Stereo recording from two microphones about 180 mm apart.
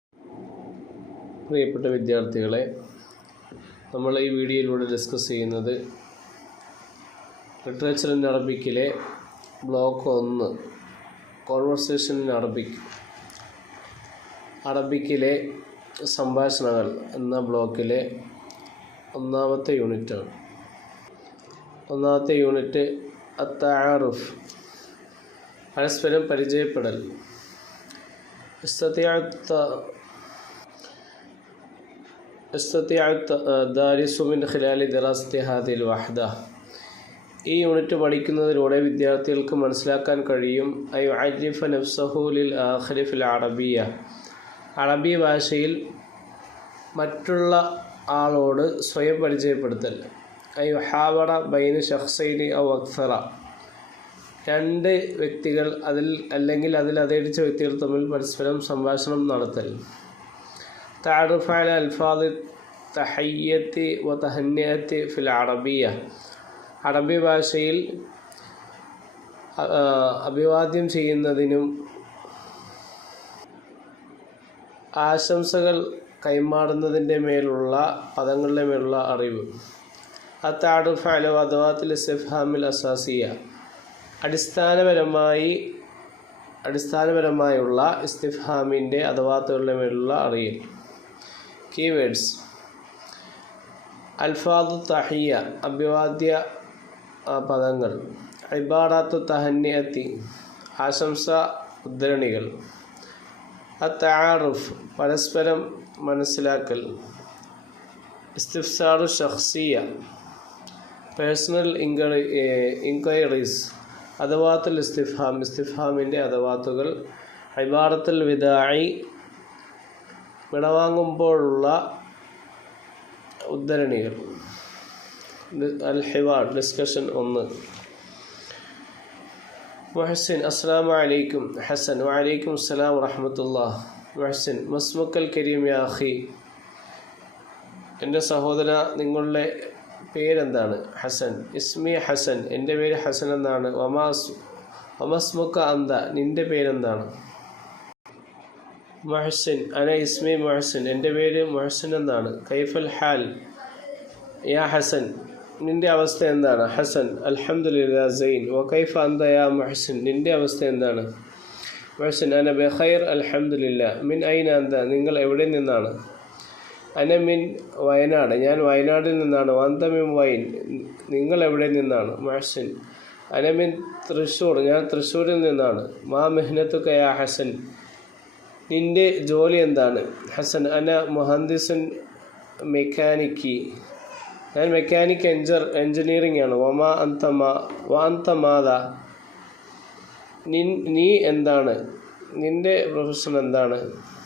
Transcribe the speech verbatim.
പ്രിയപ്പെട്ട വിദ്യാർത്ഥികളെ, നമ്മൾ ഈ വീഡിയോയിലൂടെ ഡിസ്കസ് ചെയ്യുന്നത് ലിറ്ററേച്ചർ ഇൻ അറബിക്കിലെ ബ്ലോക്ക് ഒന്ന് കോൺവെർസേഷൻ ഇൻ അറബിക്, അറബിക്കിലെ സംഭാഷണങ്ങൾ എന്ന ബ്ലോക്കിലെ ഒന്നാമത്തെ യൂണിറ്റാണ്. ഒന്നാമത്തെ യൂണിറ്റ് അത്തആറുഫ്, പരസ്പരം പരിചയപ്പെടൽ. يستطيع الدارس من خلال دراسة هذه الوحدة, ഈ യൂണിറ്റ് പഠിക്കുന്നതിലൂടെ വിദ്യാർത്ഥികൾക്ക് മനസ്സിലാക്കാൻ കഴിയും അയുഅരിഫ നഫ്സഹു ലിൽ ആഖിരി ഫിൽ അറബിയ്യ, അറബി ഭാഷയിൽ മറ്റുള്ള ആളോട് സ്വയം പരിചയപ്പെടുത്തൽ. അയുഹാവറ ബൈന ശഖ്സൈനി ഔ അക്സറ, രണ്ട് വ്യക്തികൾ അതിൽ അല്ലെങ്കിൽ അതിൽ അധികരിച്ച വ്യക്തികൾ തമ്മിൽ പരസ്പരം സംഭാഷണം നടത്തൽ. തഅറുഫ് അല അൽഫാദി തഹയ്യത്തി വ തഹന്നിയത്തി ഫിൽ അറബിയ്യ, അറബി ഭാഷയിൽ അഭിവാദ്യം ചെയ്യുന്നതിനും ആശംസകൾ കൈമാറുന്നതിൻ്റെ മേലുള്ള പദങ്ങളുടെ മേലുള്ള അറിവ്. അത്തഅറുഫ് അല അദവാത്തിൽ ഇസ്തിഫ്ഹാമിൽ അസാസിയ, അടിസ്ഥാനപരമായി അടിസ്ഥാനപരമായുള്ള ഇസ്തിഫ്ഹാമിൻ്റെ അദവാത്തുകളുടെ മേലുള്ള അറിയൽ. കീവേഡ്സ്: അൽഫാദു തഹിയ്യ, അഭിവാദ്യ പദങ്ങൾ. ഇബാറത്തു തഹന്നിയത്തി, ആശംസ ഉദ്ധരണികൾ. അത്തആറുഫ്, പരസ്പരം മനസ്സിലാക്കൽ. ഇസ്തിഫ്സാറു ശഖ്സിയ, പേഴ്സണൽ ഇൻക്വയറി ഇൻക്വയറീസ്. അദവാത്തുൽ ഇസ്തിഫ്ഹാം, ഇസ്തിഫ്ഹാമിൻ്റെ അദവാത്തുകൾ. ഇബാറത്തുൽ വിദാഇ, വിടവാങ്ങുമ്പോഴുള്ള ഉദ്ധരണികൾ. അൽ ഹിവാർ, ഡിസ്കഷൻ ഒന്ന്. മുഹസിൻ, അസ്സലാമു അലൈക്കും. ഹസൻ, വഅലൈക്കും അസ്സലാം വറഹ്മത്തുള്ളാഹ്. മുഹസിൻ, മസ്മുക്കൽ കരീം യാ അഖി, എൻ്റെ സഹോദര നിങ്ങളുടെ പേരെന്താണ്? ഹസൻ, ഇസ്മി ഹസൻ, എൻ്റെ പേര് ഹസൻ എന്നാണ്. വമാസ് വമസ്മുക്ക അന്ത, നിൻ്റെ പേരെന്താണ്? മുഹസിൻ, അന ഇസ്മി മുഹസിൻ, എൻ്റെ പേര് മുഹസിൻ എന്നാണ്. കൈഫൽ ഹാൽ യാ ഹസൻ, നിൻ്റെ അവസ്ഥ എന്താണ്? ഹസൻ, അൽഹംദുലില്ലാ സൈൻ. വ കൈഫ അന്ത യാ മുഹസിൻ, നിൻ്റെ അവസ്ഥ എന്താണ്? മുഹസിൻ, അന ബഖൈർ അൽഹംദുലില്ലാ. മിൻ ഐന അന്ത, നിങ്ങൾ എവിടെ നിന്നാണ്? അന മിൻ വയനാട്, ഞാൻ വയനാട്ടിൽ നിന്നാണ്. വന്ത മിൻ വൈൻ, നിങ്ങൾ എവിടെ നിന്നാണ്? മുഹസിൻ, അന മിൻ തൃശ്ശൂർ, ഞാൻ തൃശ്ശൂരിൽ നിന്നാണ്. മാ മെഹ്നത്തുക യാ ഹസൻ, നിൻ്റെ ജോലി എന്താണ്? ഹസൻ, അന മുഹന്ദിസുൻ മെക്കാനിക്കി, ഞാൻ മെക്കാനിക് എഞ്ചർ എഞ്ചിനീയറിംഗ് ആണ്. വമാ അന്തമാ വാന്തമാത, നിൻ നീ എന്താണ്? നിൻ്റെ പ്രൊഫഷൻ എന്താണ്?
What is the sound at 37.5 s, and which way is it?
Speech, 15° left (ahead or behind).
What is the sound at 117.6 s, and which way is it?
Speech, 15° left (ahead or behind).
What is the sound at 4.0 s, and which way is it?
A man's voice, 20° left (ahead or behind).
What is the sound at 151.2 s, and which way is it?
Speech, 15° left (ahead or behind).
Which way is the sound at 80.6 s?
15° left (ahead or behind).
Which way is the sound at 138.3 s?
20° left (ahead or behind).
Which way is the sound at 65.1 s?
15° left (ahead or behind).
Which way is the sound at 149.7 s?
10° left (ahead or behind).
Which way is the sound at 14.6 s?
20° left (ahead or behind).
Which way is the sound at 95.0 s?
20° left (ahead or behind).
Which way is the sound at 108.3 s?
15° left (ahead or behind).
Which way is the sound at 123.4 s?
15° left (ahead or behind).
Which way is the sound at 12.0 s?
20° left (ahead or behind).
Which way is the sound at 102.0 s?
20° left (ahead or behind).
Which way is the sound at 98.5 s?
20° left (ahead or behind).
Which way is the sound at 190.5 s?
20° left (ahead or behind).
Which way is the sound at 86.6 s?
20° left (ahead or behind).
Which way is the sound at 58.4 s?
15° left (ahead or behind).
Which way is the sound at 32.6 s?
15° left (ahead or behind).